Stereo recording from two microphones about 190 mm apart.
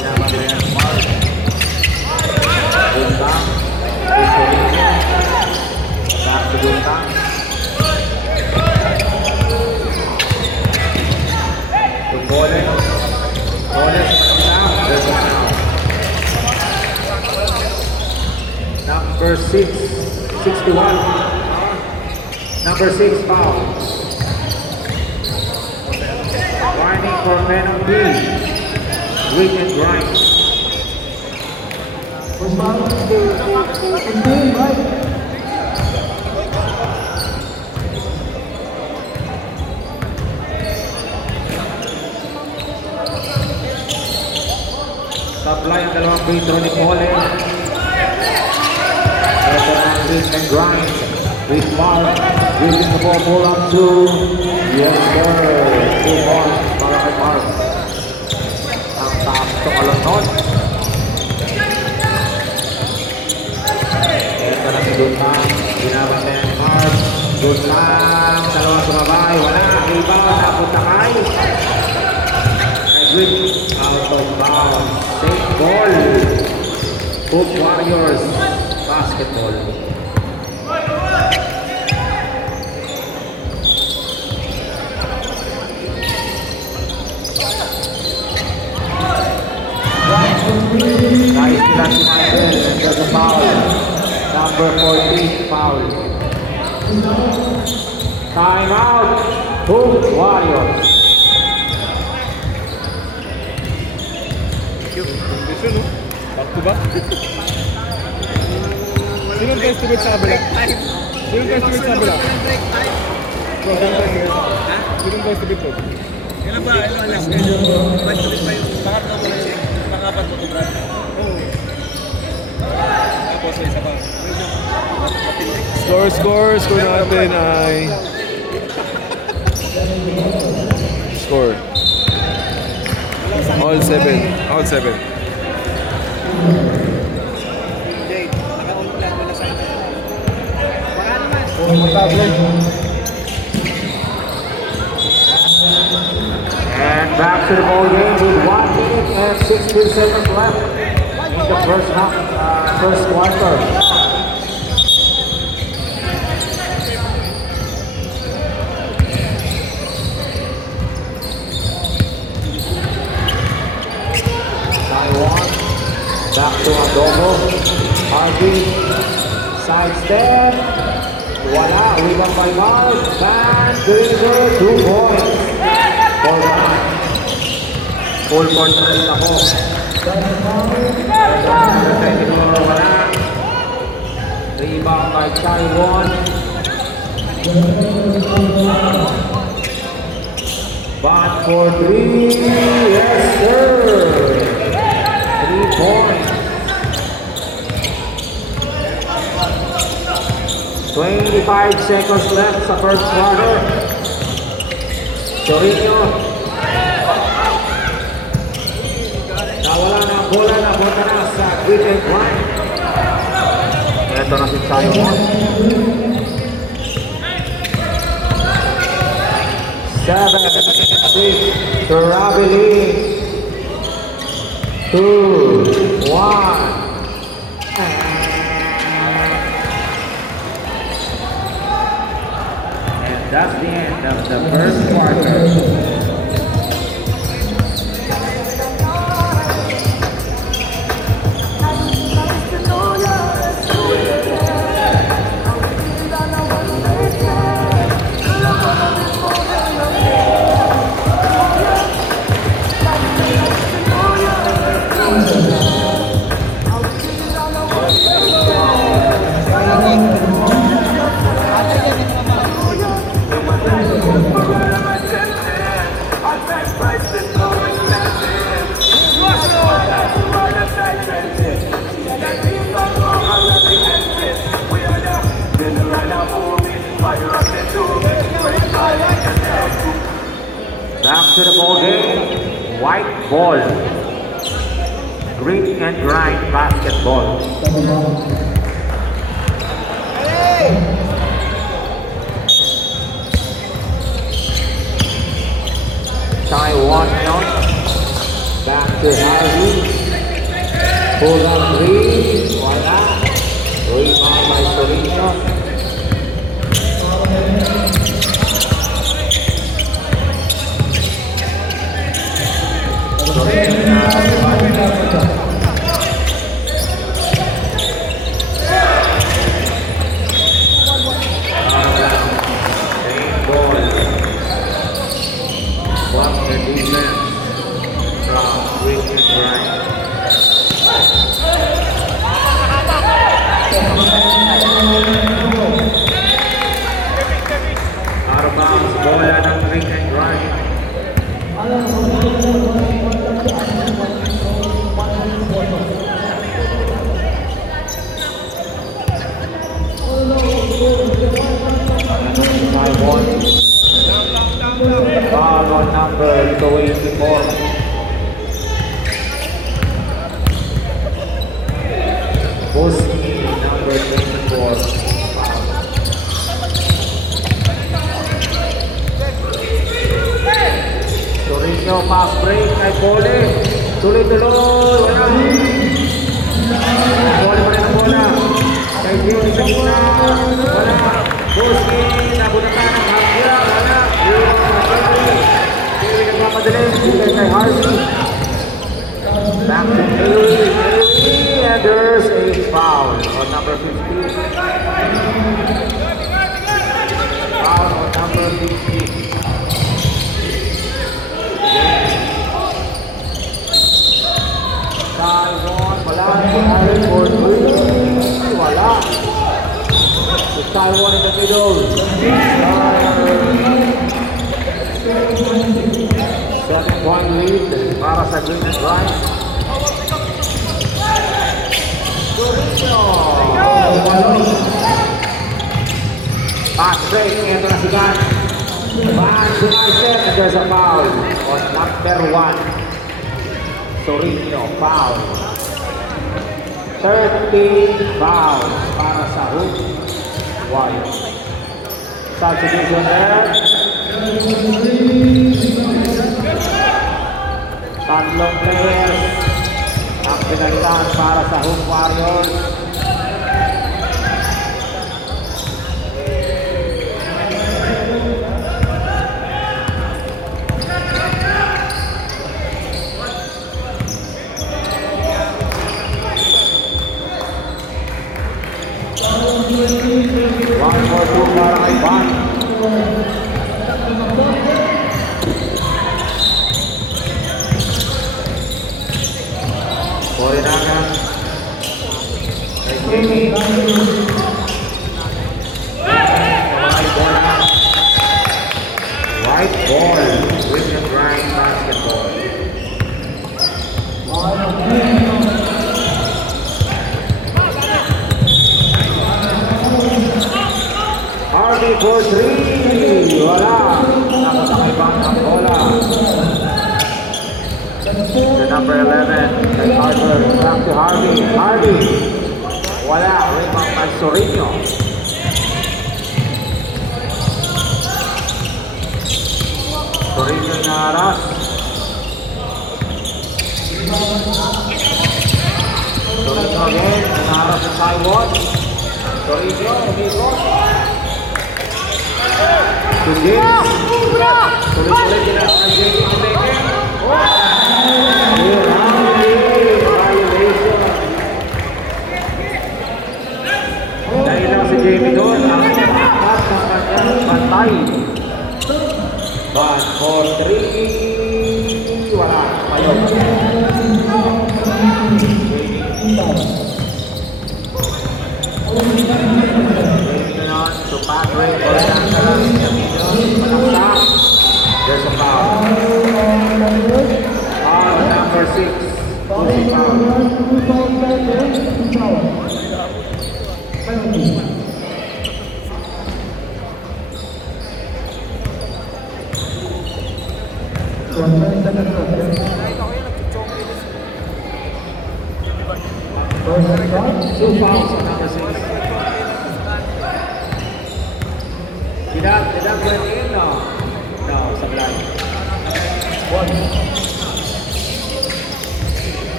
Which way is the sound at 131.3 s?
50° left (ahead or behind).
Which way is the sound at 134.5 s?
60° left (ahead or behind).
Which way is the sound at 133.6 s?
40° left (ahead or behind).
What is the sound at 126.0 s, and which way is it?
Speech, 45° left (ahead or behind).